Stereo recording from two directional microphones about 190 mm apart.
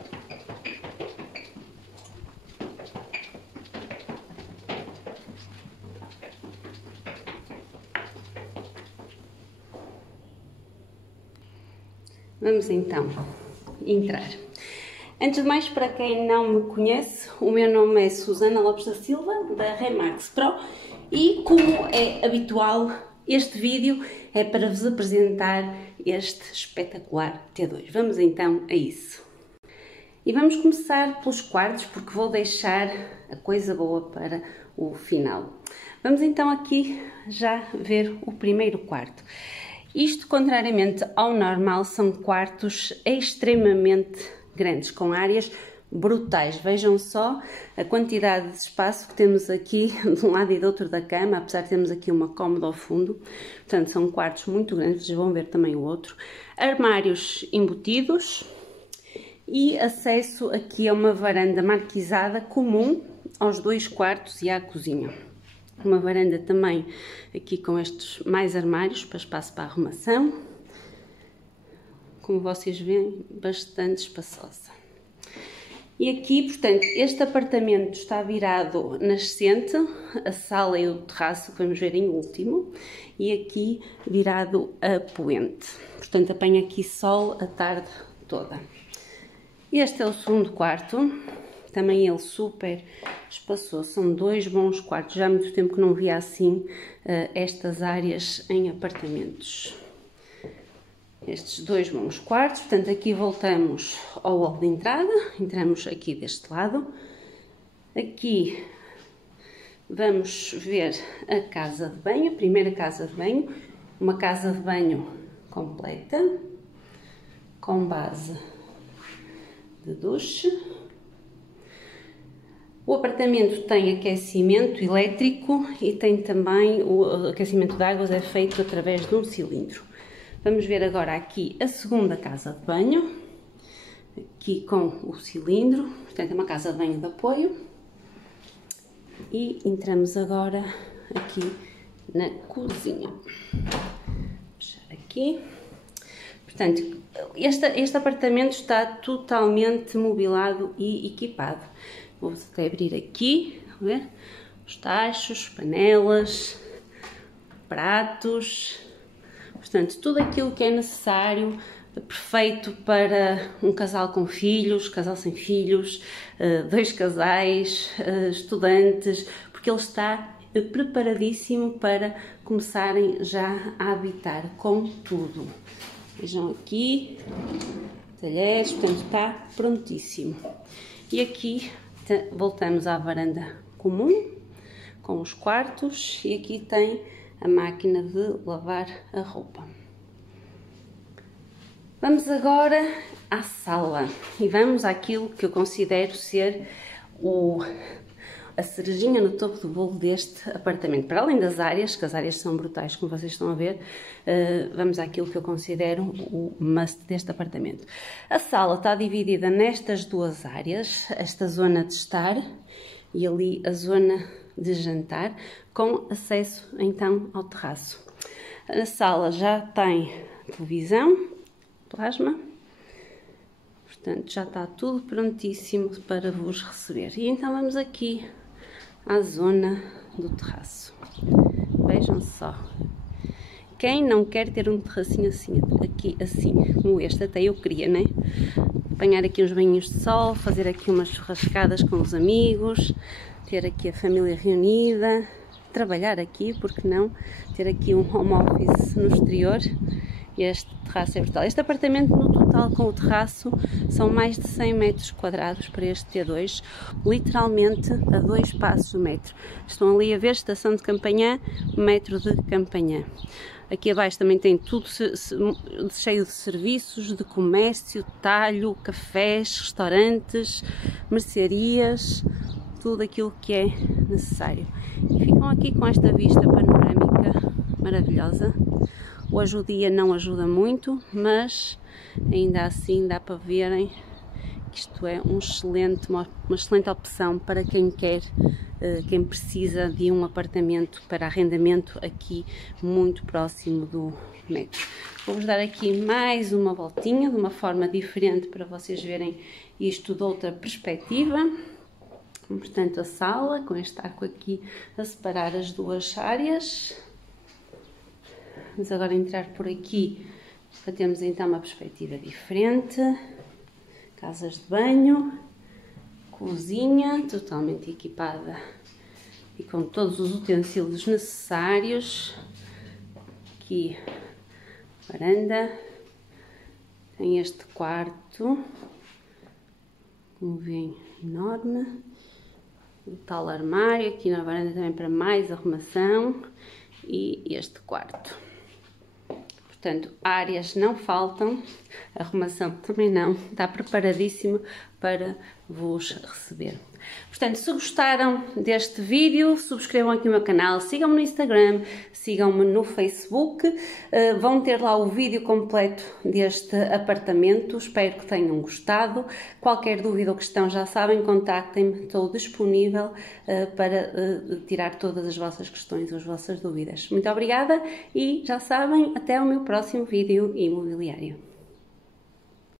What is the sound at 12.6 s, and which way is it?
A woman's voice, 5° right (ahead or behind).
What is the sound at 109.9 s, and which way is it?
Speech, 5° left (ahead or behind).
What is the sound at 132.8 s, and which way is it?
Speech, 25° left (ahead or behind).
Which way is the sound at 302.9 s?
15° left (ahead or behind).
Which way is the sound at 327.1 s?
Centre (ahead or behind).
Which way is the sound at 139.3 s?
10° left (ahead or behind).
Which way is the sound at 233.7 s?
5° right (ahead or behind).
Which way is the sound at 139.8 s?
25° left (ahead or behind).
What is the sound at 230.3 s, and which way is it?
Speech, 5° left (ahead or behind).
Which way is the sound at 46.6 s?
20° right (ahead or behind).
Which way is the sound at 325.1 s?
10° left (ahead or behind).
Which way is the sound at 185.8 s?
25° right (ahead or behind).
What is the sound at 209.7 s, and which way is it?
A woman's voice, 5° left (ahead or behind).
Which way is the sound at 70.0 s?
15° right (ahead or behind).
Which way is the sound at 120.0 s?
5° right (ahead or behind).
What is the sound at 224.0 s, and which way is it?
A woman's voice, centre (ahead or behind).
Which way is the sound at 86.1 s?
30° right (ahead or behind).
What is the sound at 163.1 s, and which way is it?
A woman's voice, 5° right (ahead or behind).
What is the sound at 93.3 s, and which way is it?
Speech, 10° right (ahead or behind).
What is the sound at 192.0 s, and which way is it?
A woman's voice, 10° right (ahead or behind).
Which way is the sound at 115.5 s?
15° left (ahead or behind).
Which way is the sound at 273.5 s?
10° left (ahead or behind).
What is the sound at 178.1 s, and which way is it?
Speech, 20° right (ahead or behind).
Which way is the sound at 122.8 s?
5° right (ahead or behind).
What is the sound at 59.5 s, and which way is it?
A woman's voice, 20° right (ahead or behind).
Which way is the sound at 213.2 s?
10° right (ahead or behind).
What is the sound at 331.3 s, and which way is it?
Speech, 15° right (ahead or behind).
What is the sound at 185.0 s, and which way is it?
A woman's voice, 5° right (ahead or behind).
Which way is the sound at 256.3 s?
Centre (ahead or behind).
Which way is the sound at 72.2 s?
5° right (ahead or behind).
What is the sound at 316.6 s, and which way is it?
Speech, centre (ahead or behind).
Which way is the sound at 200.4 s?
10° right (ahead or behind).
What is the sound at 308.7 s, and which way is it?
Speech, 10° left (ahead or behind).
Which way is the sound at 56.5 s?
5° right (ahead or behind).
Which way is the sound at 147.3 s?
5° right (ahead or behind).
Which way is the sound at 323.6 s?
10° left (ahead or behind).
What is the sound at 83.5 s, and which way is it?
Speech, 20° left (ahead or behind).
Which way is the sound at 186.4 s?
20° right (ahead or behind).